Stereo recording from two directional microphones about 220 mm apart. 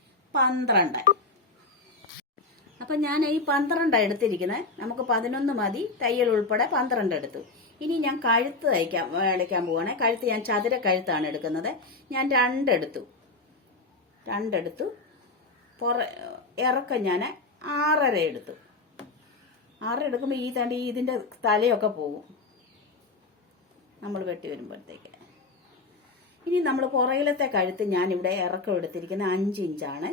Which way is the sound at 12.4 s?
45° right (ahead or behind).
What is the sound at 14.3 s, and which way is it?
A woman's voice, 50° right (ahead or behind).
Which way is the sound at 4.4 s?
40° right (ahead or behind).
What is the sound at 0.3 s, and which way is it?
A woman's voice, 50° right (ahead or behind).